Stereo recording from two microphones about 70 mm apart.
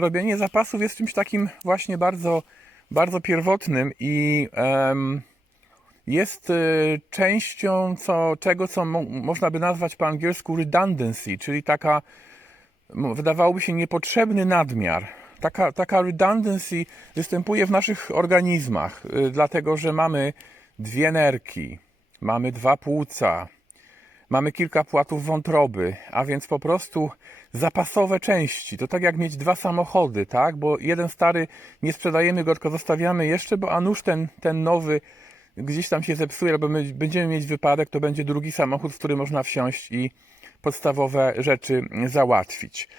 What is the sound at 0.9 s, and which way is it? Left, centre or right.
Speech, right.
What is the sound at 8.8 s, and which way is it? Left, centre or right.
Speech, right.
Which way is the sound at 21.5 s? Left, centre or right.
Right.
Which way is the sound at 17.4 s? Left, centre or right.
Right.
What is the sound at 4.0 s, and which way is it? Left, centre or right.
Speech, right.